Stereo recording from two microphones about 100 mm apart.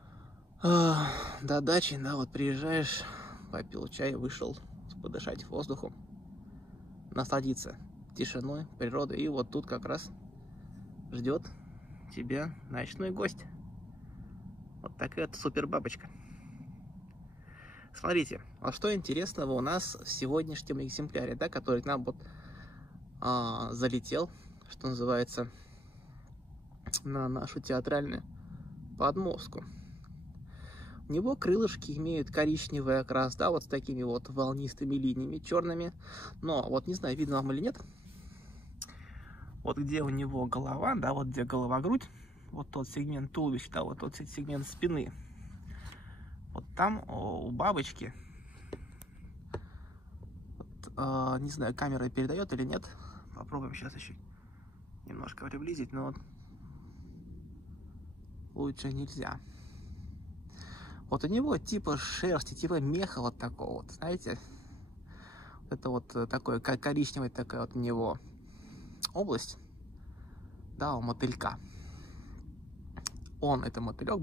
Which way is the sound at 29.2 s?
25° right (ahead or behind).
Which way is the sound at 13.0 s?
20° right (ahead or behind).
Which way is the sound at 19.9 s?
20° right (ahead or behind).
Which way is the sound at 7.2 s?
30° right (ahead or behind).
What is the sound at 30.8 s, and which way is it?
Speech, 25° right (ahead or behind).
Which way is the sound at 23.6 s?
30° right (ahead or behind).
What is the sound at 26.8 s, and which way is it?
Speech, 25° right (ahead or behind).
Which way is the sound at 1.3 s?
30° right (ahead or behind).